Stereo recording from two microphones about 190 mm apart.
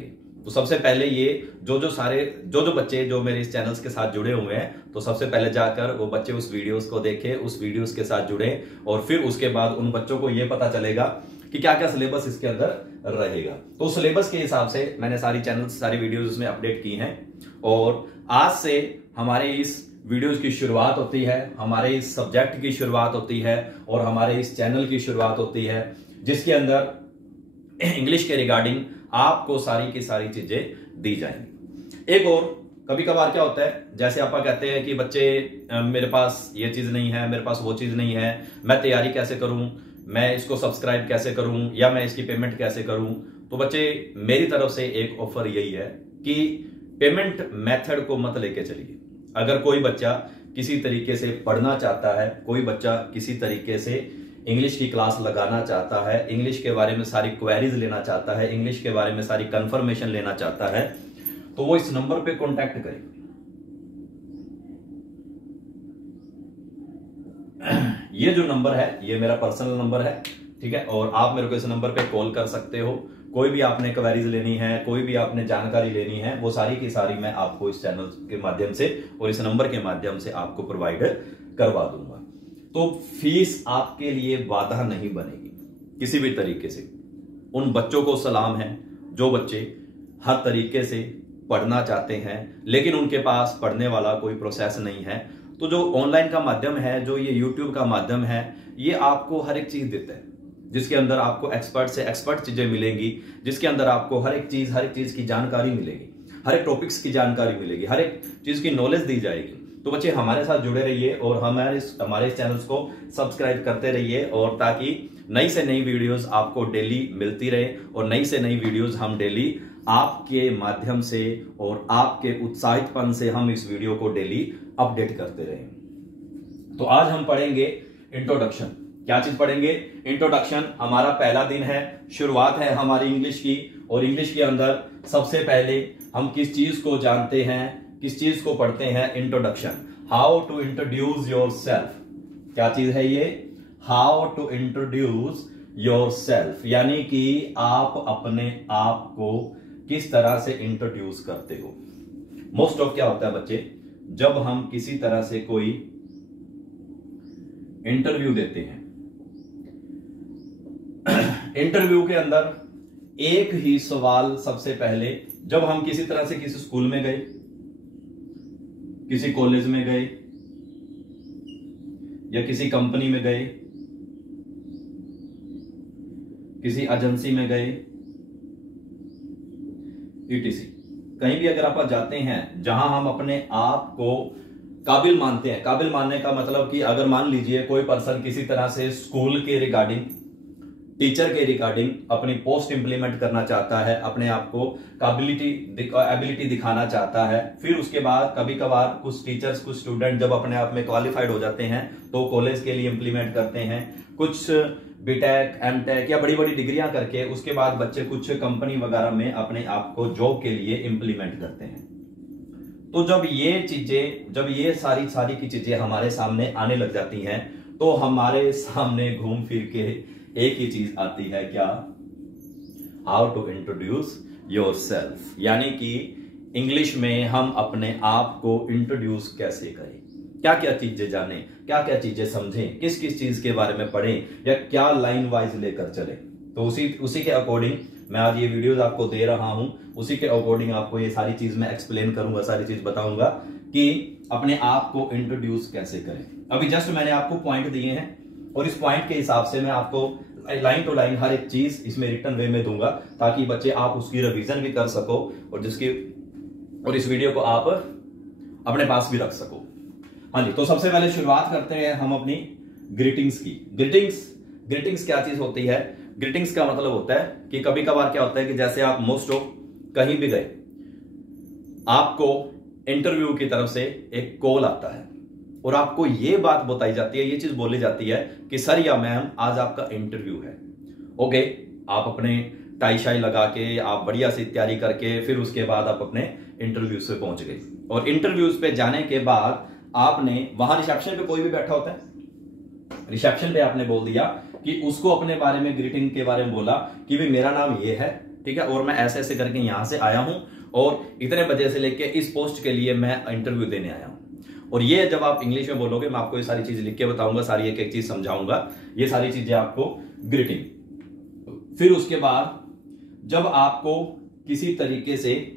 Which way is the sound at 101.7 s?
Centre (ahead or behind).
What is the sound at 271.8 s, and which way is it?
Speech, centre (ahead or behind).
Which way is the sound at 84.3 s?
5° left (ahead or behind).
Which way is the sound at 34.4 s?
5° left (ahead or behind).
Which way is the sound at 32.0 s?
10° left (ahead or behind).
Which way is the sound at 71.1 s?
Centre (ahead or behind).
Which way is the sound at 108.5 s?
Centre (ahead or behind).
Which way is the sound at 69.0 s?
15° left (ahead or behind).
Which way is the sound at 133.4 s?
25° left (ahead or behind).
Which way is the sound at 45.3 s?
Centre (ahead or behind).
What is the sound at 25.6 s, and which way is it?
A man's voice, 20° left (ahead or behind).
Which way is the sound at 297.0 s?
25° left (ahead or behind).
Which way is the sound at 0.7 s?
Centre (ahead or behind).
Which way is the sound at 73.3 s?
10° left (ahead or behind).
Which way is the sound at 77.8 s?
10° left (ahead or behind).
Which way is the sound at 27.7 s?
Centre (ahead or behind).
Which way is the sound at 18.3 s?
5° left (ahead or behind).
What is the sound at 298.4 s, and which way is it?
A man's voice, 5° left (ahead or behind).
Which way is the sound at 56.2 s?
Centre (ahead or behind).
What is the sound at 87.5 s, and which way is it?
Speech, centre (ahead or behind).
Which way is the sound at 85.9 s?
10° right (ahead or behind).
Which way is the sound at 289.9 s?
25° left (ahead or behind).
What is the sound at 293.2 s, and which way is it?
Speech, 15° left (ahead or behind).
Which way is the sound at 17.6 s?
10° right (ahead or behind).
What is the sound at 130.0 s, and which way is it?
Speech, 25° right (ahead or behind).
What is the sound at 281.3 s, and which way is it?
Speech, 5° left (ahead or behind).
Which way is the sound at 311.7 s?
20° left (ahead or behind).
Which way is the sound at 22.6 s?
5° left (ahead or behind).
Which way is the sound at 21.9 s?
15° left (ahead or behind).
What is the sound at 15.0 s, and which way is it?
Speech, centre (ahead or behind).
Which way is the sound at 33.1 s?
20° left (ahead or behind).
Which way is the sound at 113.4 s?
Centre (ahead or behind).